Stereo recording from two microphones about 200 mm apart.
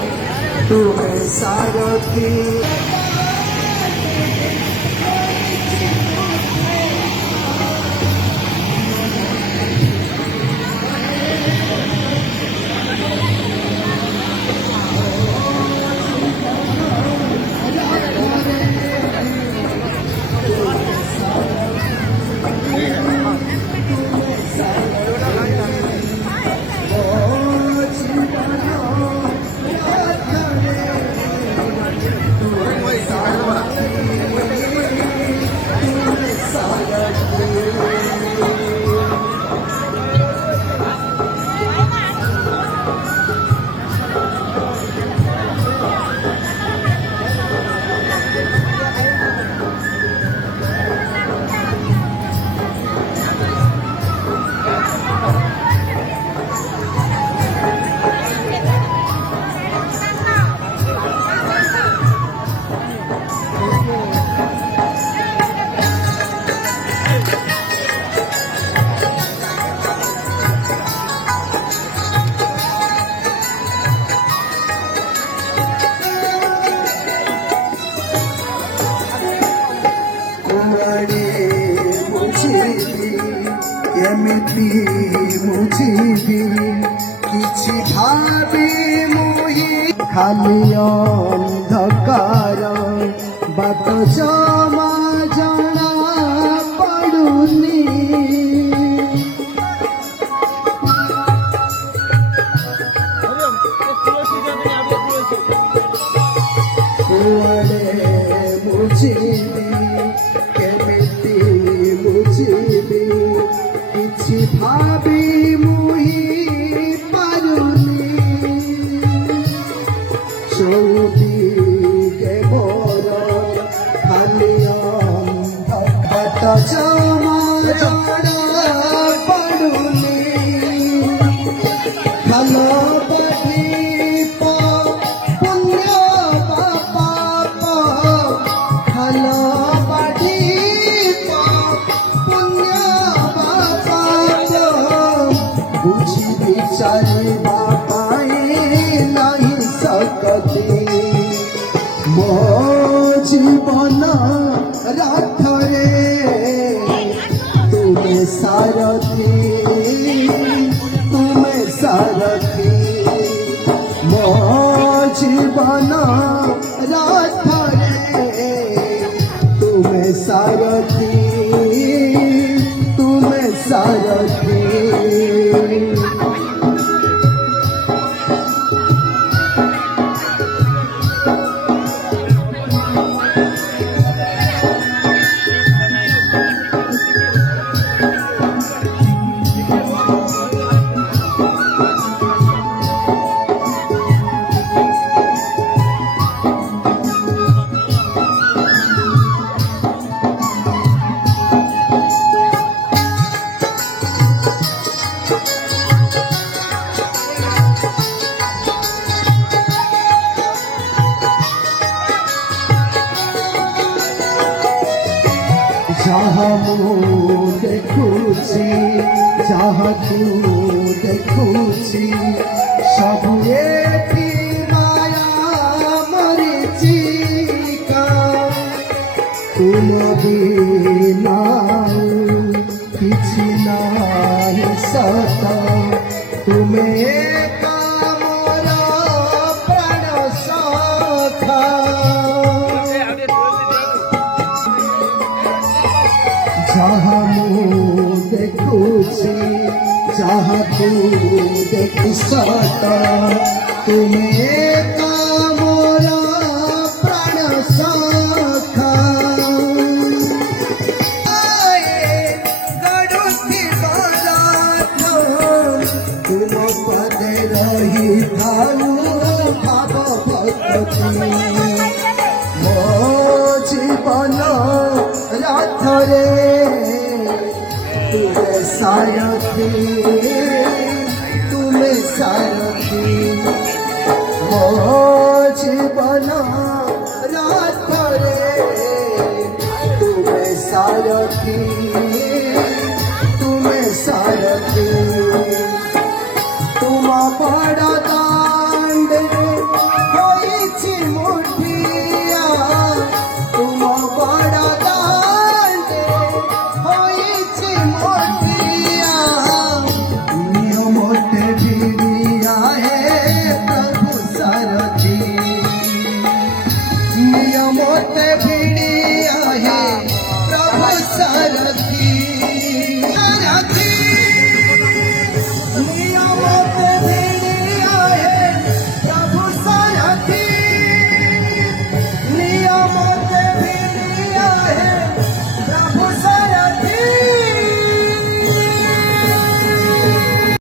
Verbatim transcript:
एमती मुझिबी किछि भाबी मुही खाली अंधकार बात जमा जना पड़ुनी कुआड़े मुझिबी केमिति मुझिबी किछि भाबी मुही पारुनी चौदिके मोर खाली अंधकार जमा जना पड़ुनी खालो बुझी बापाई नहीं सकती मो जीवन राथरे तुम्हें सारथी तुम्हें सारथी मो जीवन राथरे तुम्हें सारथी तुम्हें सारथी দেখুছি যাহাকু দেখুছি সবুয়ে মায়া মরিচিকা তুমি নাই কিছু নাই সত তুমি কামরা প্রাণ সখা যাহা দেখুছি যাহাকু দেখি সত তুমি কামরা প্রাণ সখা গড়ুতি গরাত তুম পদে রহি থাউ ভাব ভক্তি মো জীবন রাথরে तुमे सारथी तुमे सारथी मो जीवन राथरे तुमे सारथी तुमे सारथी तुम बड़ दांड होइछि मुठिया तुम बड़ मोते भिड़िया है प्रभु सारथी सारथी मोते भिड़िया है प्रभु सारथी मोते भिड़िया है प्रभु सारथी।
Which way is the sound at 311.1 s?
50° right (ahead or behind).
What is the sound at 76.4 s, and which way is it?
Music, 45° left (ahead or behind).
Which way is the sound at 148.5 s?
20° left (ahead or behind).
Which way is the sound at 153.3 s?
25° left (ahead or behind).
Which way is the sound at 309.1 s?
10° right (ahead or behind).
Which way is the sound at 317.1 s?
50° right (ahead or behind).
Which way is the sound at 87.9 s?
40° left (ahead or behind).